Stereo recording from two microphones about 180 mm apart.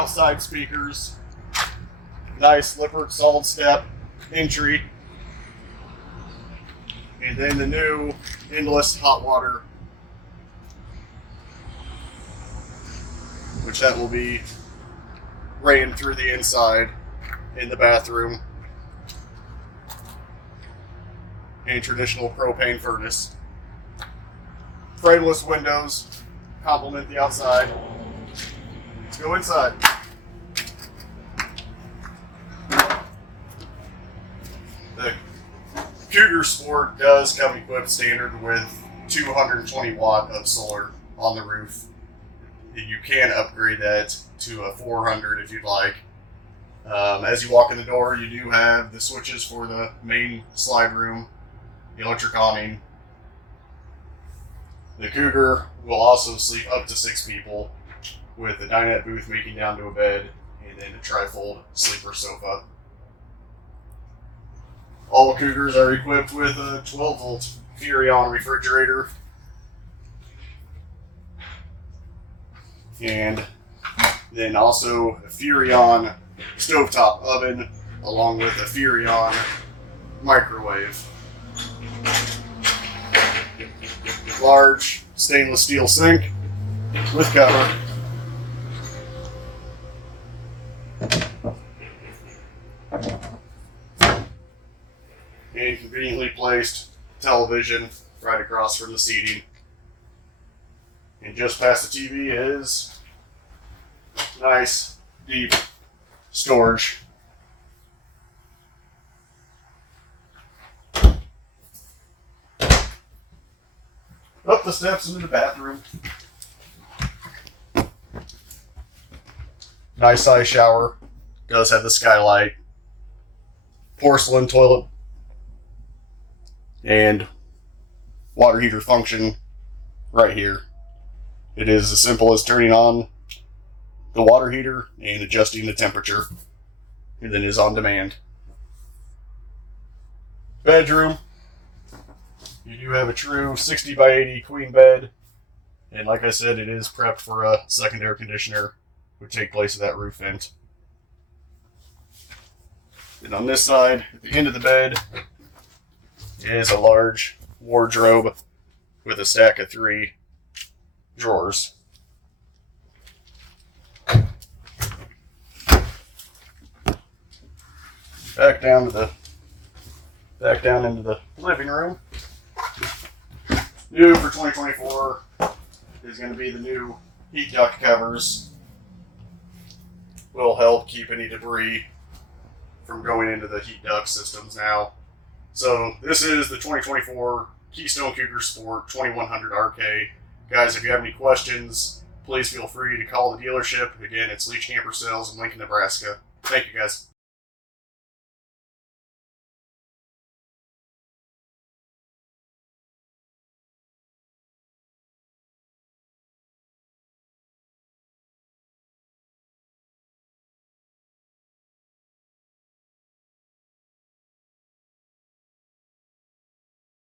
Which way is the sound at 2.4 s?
60° right (ahead or behind).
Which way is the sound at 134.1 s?
45° left (ahead or behind).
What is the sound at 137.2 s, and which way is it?
Speech, 40° left (ahead or behind).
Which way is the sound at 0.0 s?
50° right (ahead or behind).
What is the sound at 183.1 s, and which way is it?
Speech, centre (ahead or behind).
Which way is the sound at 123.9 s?
55° left (ahead or behind).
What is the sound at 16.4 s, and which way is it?
Speech, 55° left (ahead or behind).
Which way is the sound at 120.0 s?
60° left (ahead or behind).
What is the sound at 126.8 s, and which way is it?
Speech, 20° left (ahead or behind).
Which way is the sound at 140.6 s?
60° left (ahead or behind).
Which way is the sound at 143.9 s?
40° right (ahead or behind).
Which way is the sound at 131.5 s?
45° left (ahead or behind).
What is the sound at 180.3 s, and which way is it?
Speech, 30° right (ahead or behind).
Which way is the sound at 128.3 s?
50° left (ahead or behind).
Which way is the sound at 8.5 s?
55° right (ahead or behind).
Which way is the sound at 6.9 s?
40° right (ahead or behind).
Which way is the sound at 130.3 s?
35° left (ahead or behind).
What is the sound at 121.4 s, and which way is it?
Speech, 15° left (ahead or behind).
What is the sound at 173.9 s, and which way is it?
Speech, 5° left (ahead or behind).